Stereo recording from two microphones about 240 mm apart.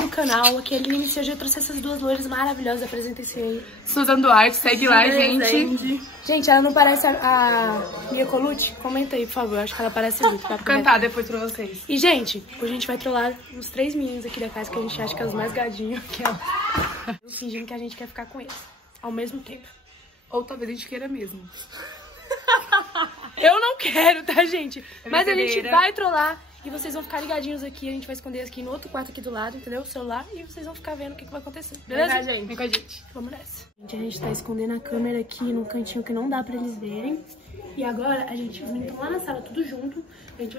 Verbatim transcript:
no canal. Aqui é a Aline, hoje eu trouxe essas duas loiras maravilhosas. Apresenta esse aí. Susan Duarte, segue lá, gente. Gente, ela não parece a, a Mia Colucci? Comenta aí, por favor. Acho que ela parece muito. Vou cantar depois pra vocês. E, gente, hoje a gente vai trollar uns três meninos aqui da casa que a gente acha que é os mais gadinhos. Que é o... fingindo que a gente quer ficar com eles ao mesmo tempo. Ou talvez a gente queira mesmo. Eu não quero, tá, gente? É Mas a gente vai trollar e vocês vão ficar ligadinhos aqui. A gente vai esconder aqui no outro quarto aqui do lado, entendeu? O celular. E vocês vão ficar vendo o que, que vai acontecer. Beleza? Vem, gente. Vem com a gente. Vamos nessa. Gente, a gente tá escondendo a câmera aqui num cantinho que não dá pra eles verem. E agora a gente vai então lá na sala tudo junto. A gente vai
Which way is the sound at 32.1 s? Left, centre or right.
Centre.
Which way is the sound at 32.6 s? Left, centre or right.
Centre.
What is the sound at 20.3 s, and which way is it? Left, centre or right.
A woman's voice, centre.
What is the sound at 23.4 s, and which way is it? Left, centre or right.
A woman's voice, centre.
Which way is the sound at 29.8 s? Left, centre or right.
Centre.